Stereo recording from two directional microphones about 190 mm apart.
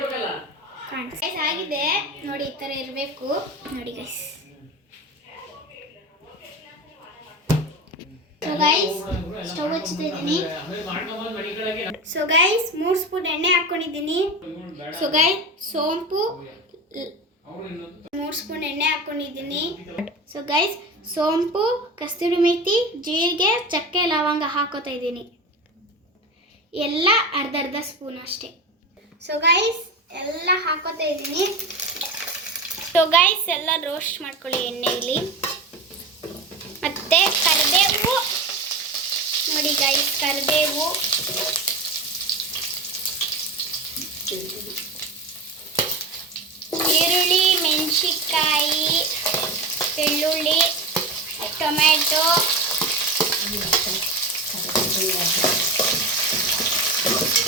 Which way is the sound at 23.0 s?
25° right (ahead or behind).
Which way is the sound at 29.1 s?
65° right (ahead or behind).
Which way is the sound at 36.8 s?
5° left (ahead or behind).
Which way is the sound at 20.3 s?
25° right (ahead or behind).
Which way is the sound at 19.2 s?
75° right (ahead or behind).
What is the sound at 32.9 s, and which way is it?
A woman's voice, 5° left (ahead or behind).